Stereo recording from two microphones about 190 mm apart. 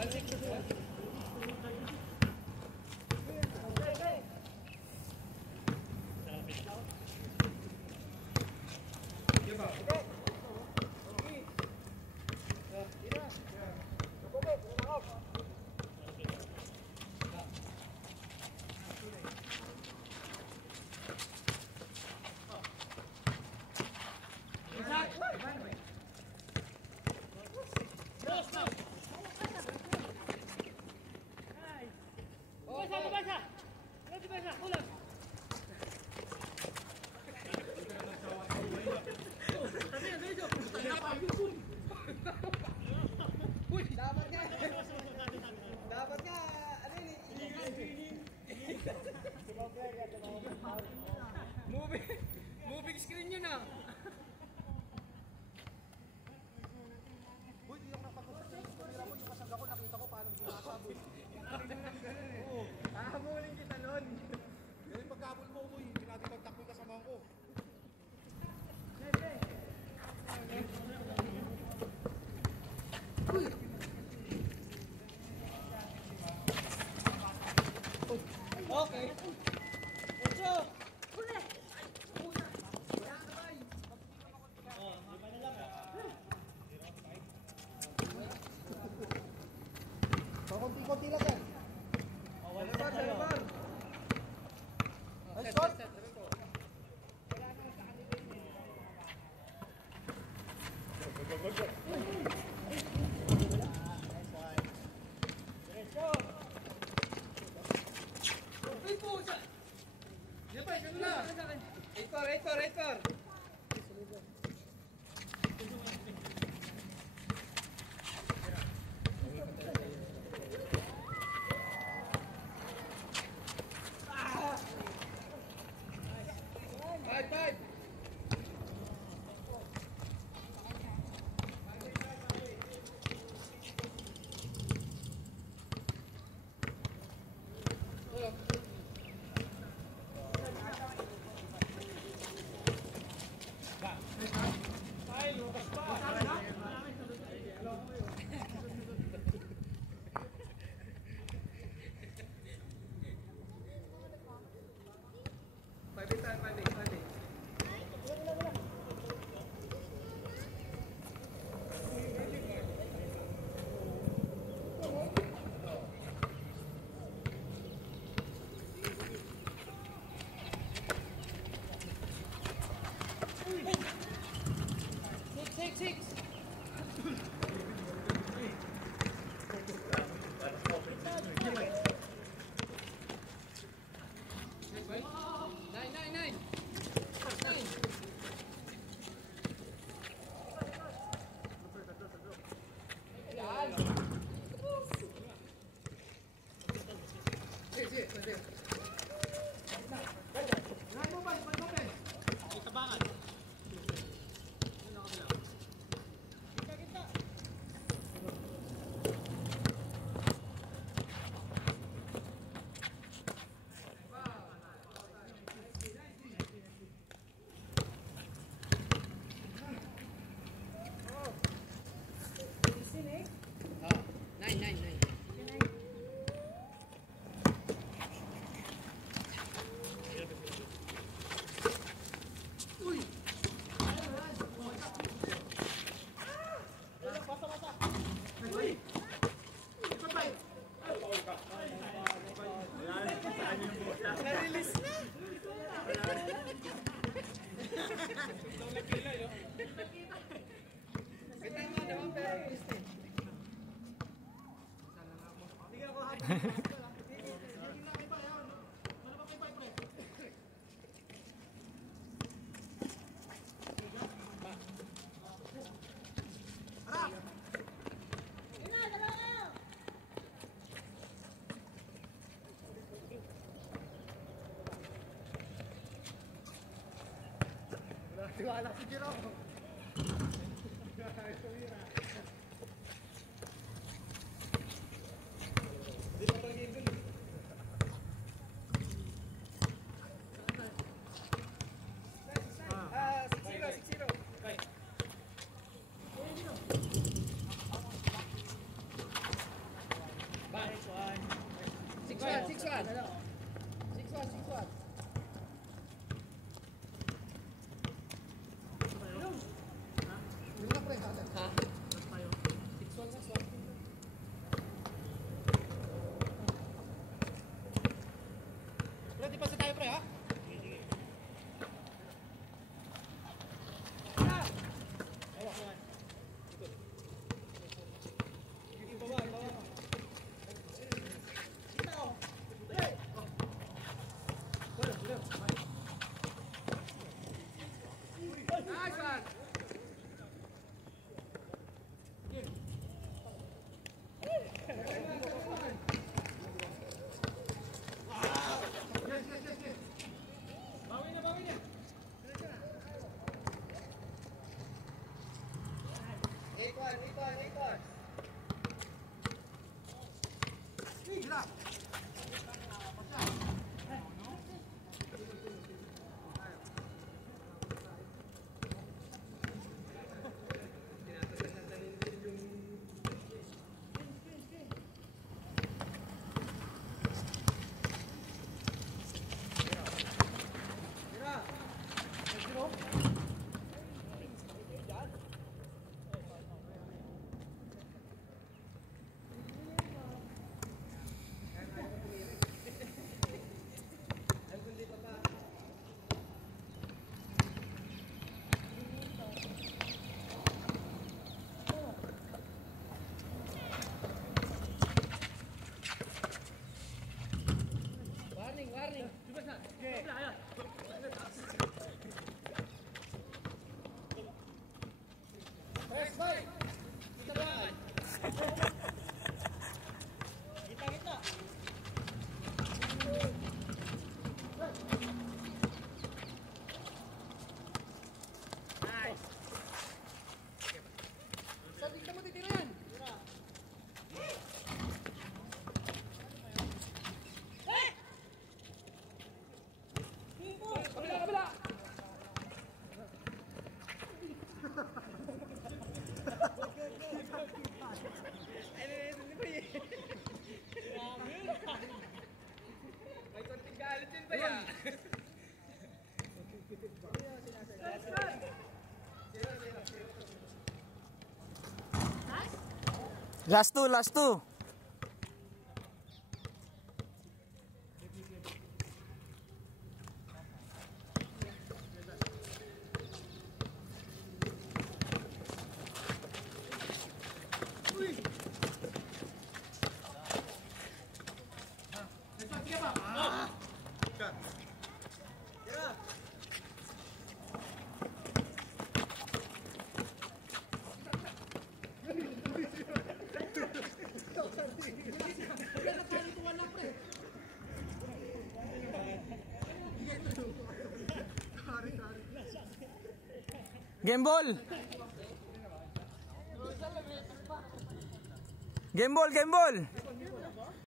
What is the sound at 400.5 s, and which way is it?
Chop, 5° right (ahead or behind).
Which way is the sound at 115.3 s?
5° left (ahead or behind).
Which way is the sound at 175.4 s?
5° left (ahead or behind).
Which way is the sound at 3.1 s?
Centre (ahead or behind).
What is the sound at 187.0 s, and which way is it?
Clip-clop, 10° right (ahead or behind).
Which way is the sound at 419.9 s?
5° right (ahead or behind).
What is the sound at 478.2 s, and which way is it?
Horse, 5° right (ahead or behind).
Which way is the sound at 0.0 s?
45° right (ahead or behind).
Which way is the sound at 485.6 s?
15° left (ahead or behind).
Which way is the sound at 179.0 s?
5° right (ahead or behind).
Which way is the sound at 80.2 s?
5° left (ahead or behind).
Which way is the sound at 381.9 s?
5° right (ahead or behind).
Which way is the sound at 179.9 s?
Centre (ahead or behind).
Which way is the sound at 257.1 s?
10° left (ahead or behind).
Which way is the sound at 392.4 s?
25° left (ahead or behind).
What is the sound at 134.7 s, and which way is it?
Typing, 5° left (ahead or behind).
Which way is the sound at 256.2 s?
5° left (ahead or behind).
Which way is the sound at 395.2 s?
15° left (ahead or behind).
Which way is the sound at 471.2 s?
15° right (ahead or behind).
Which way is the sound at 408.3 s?
10° left (ahead or behind).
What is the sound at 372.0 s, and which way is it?
Basketball bounce, 5° left (ahead or behind).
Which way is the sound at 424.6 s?
10° left (ahead or behind).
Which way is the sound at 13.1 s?
Centre (ahead or behind).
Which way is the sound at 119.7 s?
5° right (ahead or behind).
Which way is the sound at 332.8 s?
10° left (ahead or behind).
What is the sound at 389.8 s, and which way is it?
Basketball bounce, 15° left (ahead or behind).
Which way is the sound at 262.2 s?
10° left (ahead or behind).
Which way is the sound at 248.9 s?
10° left (ahead or behind).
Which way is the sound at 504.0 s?
20° left (ahead or behind).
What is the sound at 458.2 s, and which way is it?
Run, 5° left (ahead or behind).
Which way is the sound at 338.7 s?
5° left (ahead or behind).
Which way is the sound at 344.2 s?
35° left (ahead or behind).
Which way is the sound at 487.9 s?
10° left (ahead or behind).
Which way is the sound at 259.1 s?
30° left (ahead or behind).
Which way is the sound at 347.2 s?
Centre (ahead or behind).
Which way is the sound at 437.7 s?
30° right (ahead or behind).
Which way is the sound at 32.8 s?
5° right (ahead or behind).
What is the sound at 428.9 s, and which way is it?
Boat, 10° left (ahead or behind).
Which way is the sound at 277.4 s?
10° right (ahead or behind).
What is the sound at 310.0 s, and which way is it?
Basketball bounce, 10° left (ahead or behind).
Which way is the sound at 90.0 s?
40° right (ahead or behind).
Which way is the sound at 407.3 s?
5° right (ahead or behind).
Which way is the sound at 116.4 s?
5° left (ahead or behind).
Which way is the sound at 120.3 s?
5° right (ahead or behind).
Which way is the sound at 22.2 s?
5° left (ahead or behind).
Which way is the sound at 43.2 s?
35° left (ahead or behind).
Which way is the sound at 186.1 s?
Centre (ahead or behind).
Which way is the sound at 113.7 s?
5° left (ahead or behind).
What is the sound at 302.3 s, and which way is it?
Speech, centre (ahead or behind).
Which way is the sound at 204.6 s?
5° left (ahead or behind).